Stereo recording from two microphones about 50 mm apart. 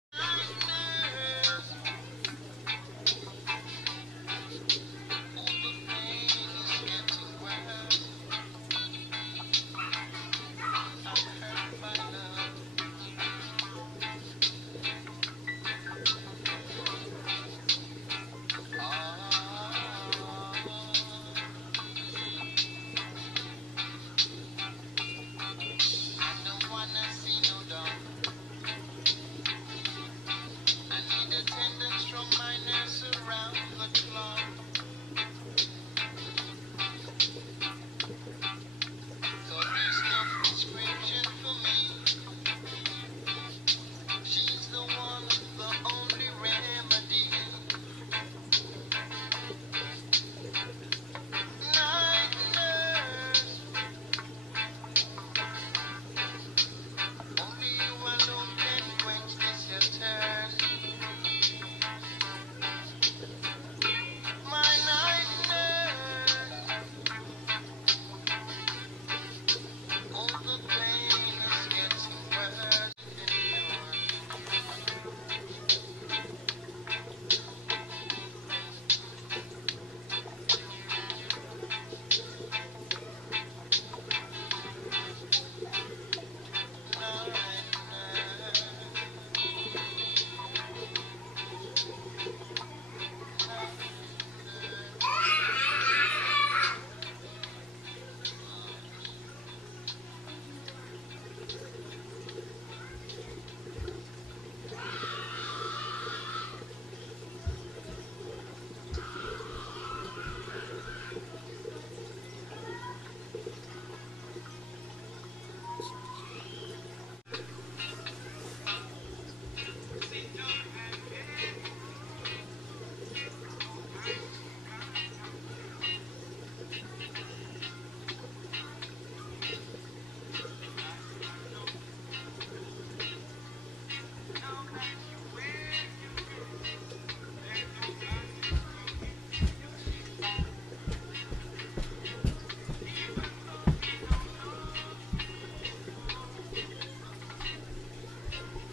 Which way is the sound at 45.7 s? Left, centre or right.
Right.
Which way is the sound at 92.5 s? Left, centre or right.
Right.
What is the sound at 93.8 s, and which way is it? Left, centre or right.
Music, right.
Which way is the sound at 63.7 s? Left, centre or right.
Right.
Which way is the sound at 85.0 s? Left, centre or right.
Right.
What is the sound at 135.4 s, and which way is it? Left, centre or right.
Music, right.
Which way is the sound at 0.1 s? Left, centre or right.
Centre.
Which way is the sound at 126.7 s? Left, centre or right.
Right.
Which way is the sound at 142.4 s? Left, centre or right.
Right.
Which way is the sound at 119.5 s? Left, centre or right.
Right.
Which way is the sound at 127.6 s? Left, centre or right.
Right.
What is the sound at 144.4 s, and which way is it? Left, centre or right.
Music, right.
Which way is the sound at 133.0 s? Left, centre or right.
Right.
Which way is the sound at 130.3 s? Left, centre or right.
Right.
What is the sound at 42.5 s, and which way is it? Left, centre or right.
Music, centre.